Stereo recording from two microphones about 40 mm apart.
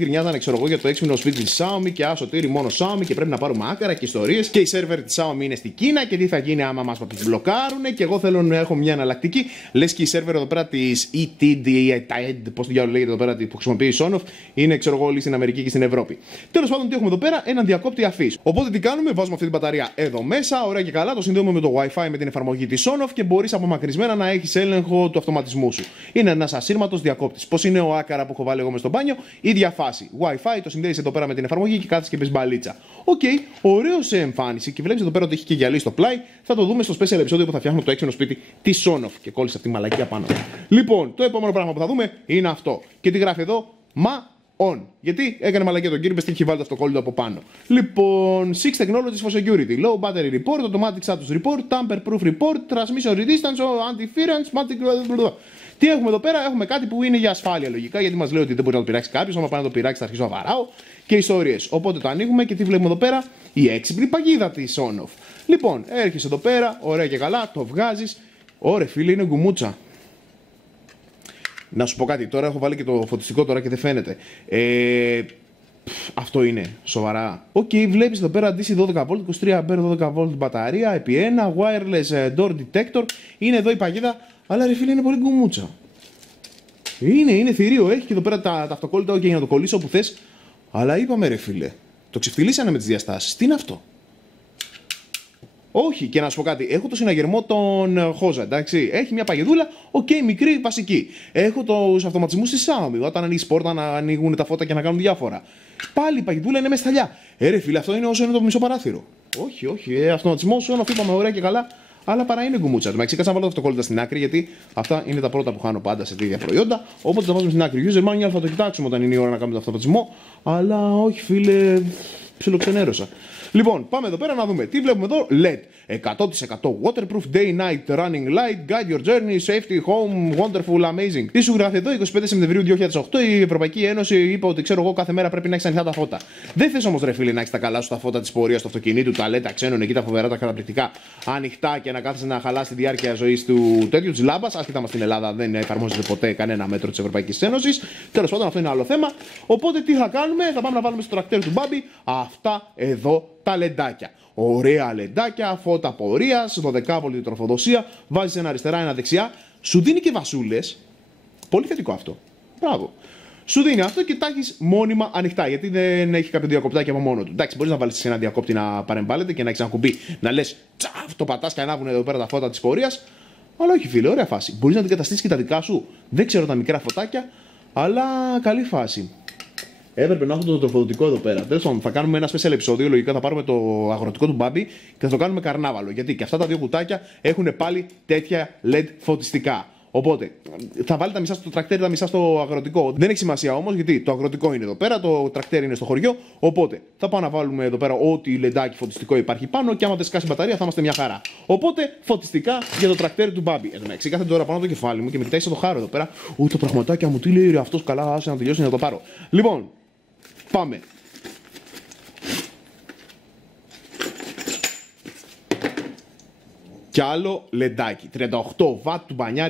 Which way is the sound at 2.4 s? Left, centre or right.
Centre.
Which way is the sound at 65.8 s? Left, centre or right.
Right.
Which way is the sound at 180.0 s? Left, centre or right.
Right.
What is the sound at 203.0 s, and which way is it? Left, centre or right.
Speech, right.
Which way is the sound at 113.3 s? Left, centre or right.
Centre.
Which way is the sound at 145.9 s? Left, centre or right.
Centre.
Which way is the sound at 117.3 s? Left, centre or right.
Centre.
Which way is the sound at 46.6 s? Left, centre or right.
Right.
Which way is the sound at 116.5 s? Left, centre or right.
Right.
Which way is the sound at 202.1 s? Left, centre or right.
Right.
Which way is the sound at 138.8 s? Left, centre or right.
Right.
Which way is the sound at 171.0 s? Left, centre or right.
Centre.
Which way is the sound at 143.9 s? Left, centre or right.
Right.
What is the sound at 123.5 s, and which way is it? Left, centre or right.
Speech, right.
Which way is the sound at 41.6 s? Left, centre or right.
Centre.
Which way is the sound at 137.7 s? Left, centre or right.
Centre.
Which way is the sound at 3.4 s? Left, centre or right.
Right.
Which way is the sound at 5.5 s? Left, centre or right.
Right.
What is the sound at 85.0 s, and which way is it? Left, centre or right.
Speech, right.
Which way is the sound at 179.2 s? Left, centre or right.
Centre.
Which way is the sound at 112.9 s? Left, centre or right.
Right.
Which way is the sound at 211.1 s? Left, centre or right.
Centre.